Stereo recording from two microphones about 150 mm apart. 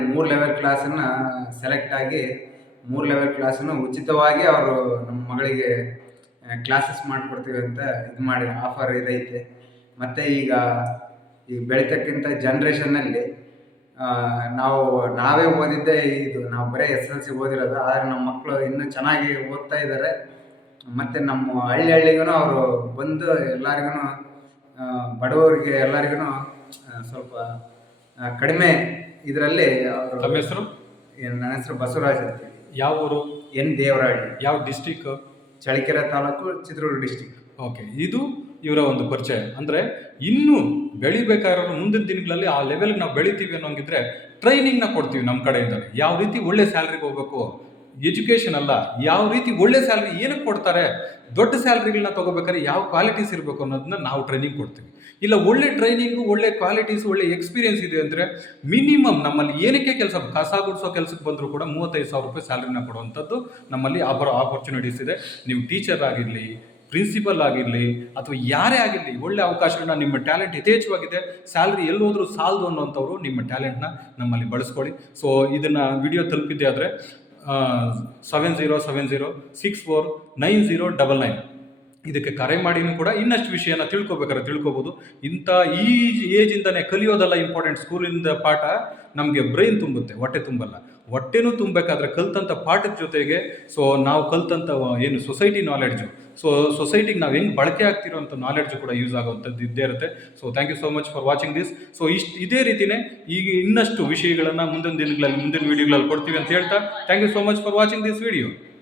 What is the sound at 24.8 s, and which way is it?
A man's voice, 30° right (ahead or behind).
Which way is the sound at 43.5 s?
15° left (ahead or behind).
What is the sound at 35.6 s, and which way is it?
A man's voice, 25° right (ahead or behind).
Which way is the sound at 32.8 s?
20° left (ahead or behind).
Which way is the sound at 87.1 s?
15° left (ahead or behind).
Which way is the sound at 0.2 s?
35° right (ahead or behind).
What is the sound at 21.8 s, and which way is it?
A man's voice, 30° right (ahead or behind).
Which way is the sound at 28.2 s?
25° right (ahead or behind).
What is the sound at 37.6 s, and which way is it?
A man's voice, 20° left (ahead or behind).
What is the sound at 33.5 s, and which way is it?
A man's voice, 25° right (ahead or behind).